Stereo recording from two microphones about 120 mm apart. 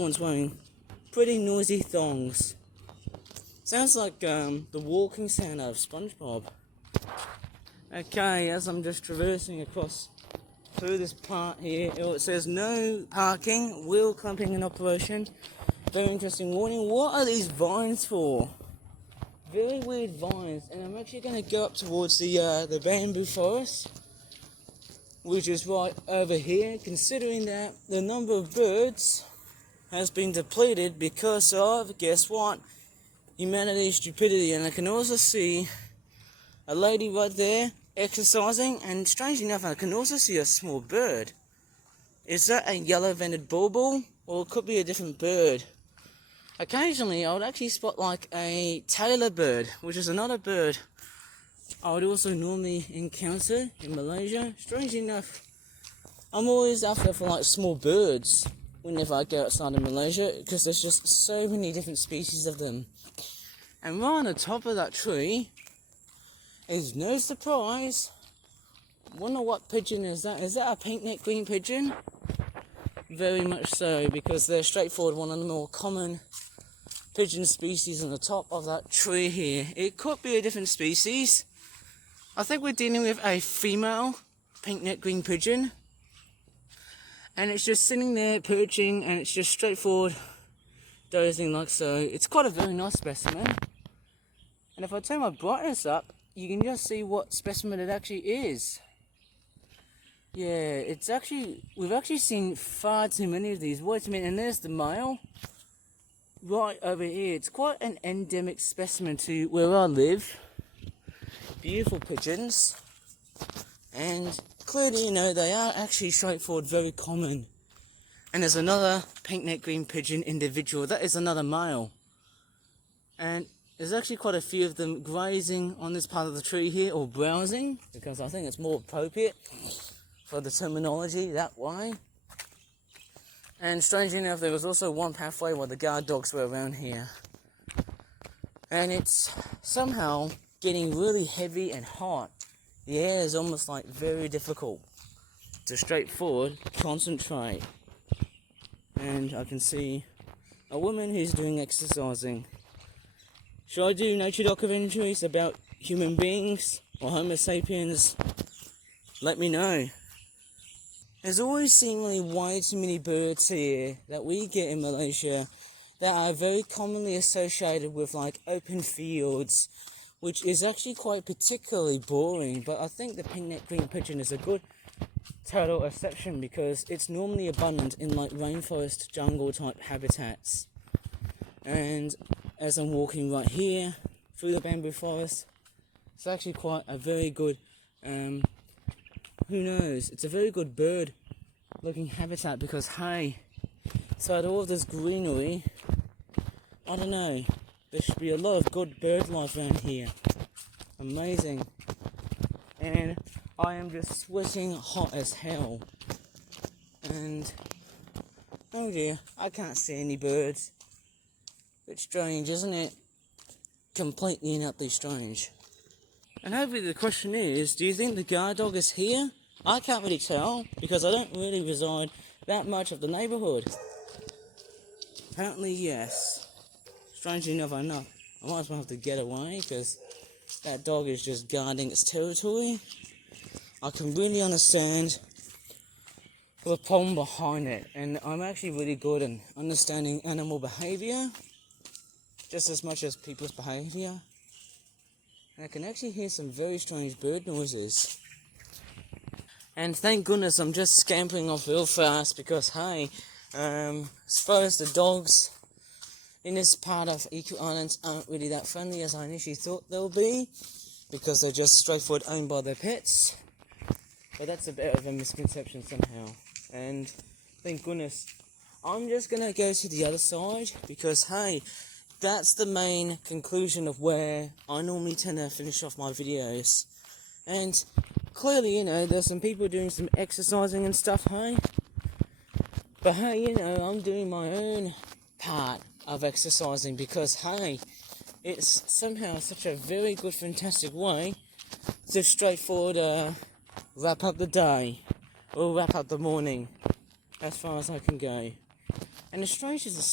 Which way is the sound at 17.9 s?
50° left (ahead or behind).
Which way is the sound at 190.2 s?
90° left.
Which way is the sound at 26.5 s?
80° left.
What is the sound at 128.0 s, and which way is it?
Speech, 90° left.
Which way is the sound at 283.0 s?
90° left.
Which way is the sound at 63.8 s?
35° left (ahead or behind).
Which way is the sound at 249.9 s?
20° left (ahead or behind).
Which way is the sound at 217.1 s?
35° left (ahead or behind).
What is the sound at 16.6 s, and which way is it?
Speech, 55° left (ahead or behind).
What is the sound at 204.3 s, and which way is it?
Speech, 50° left (ahead or behind).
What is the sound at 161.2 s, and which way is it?
Speech, 30° left (ahead or behind).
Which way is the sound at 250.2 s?
30° left (ahead or behind).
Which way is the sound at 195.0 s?
45° left (ahead or behind).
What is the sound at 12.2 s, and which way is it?
Speech, 30° left (ahead or behind).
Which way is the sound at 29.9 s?
40° left (ahead or behind).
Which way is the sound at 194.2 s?
55° left (ahead or behind).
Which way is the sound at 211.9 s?
60° left (ahead or behind).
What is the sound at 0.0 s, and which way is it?
Speech, 75° left (ahead or behind).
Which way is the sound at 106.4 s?
10° left (ahead or behind).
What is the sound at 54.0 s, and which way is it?
Speech, 65° left (ahead or behind).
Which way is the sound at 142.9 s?
35° left (ahead or behind).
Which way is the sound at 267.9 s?
90° left.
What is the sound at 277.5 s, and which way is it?
Speech, 55° left (ahead or behind).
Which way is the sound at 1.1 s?
90° left.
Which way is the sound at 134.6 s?
25° left (ahead or behind).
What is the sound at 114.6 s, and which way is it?
Speech, 45° left (ahead or behind).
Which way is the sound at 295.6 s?
45° left (ahead or behind).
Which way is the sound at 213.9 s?
50° left (ahead or behind).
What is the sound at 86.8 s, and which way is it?
Speech, 35° left (ahead or behind).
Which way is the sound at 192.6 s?
25° left (ahead or behind).